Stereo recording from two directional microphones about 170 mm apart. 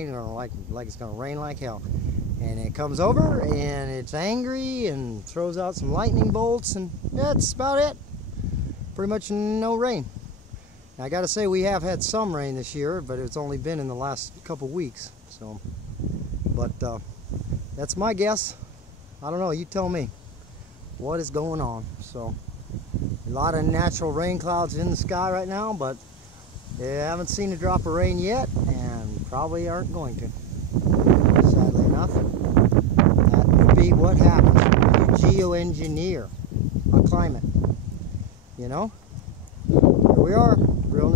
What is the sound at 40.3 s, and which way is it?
Speech, 15° right (ahead or behind).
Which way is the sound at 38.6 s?
20° right (ahead or behind).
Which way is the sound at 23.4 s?
15° right (ahead or behind).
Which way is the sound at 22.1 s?
25° right (ahead or behind).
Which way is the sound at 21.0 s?
10° right (ahead or behind).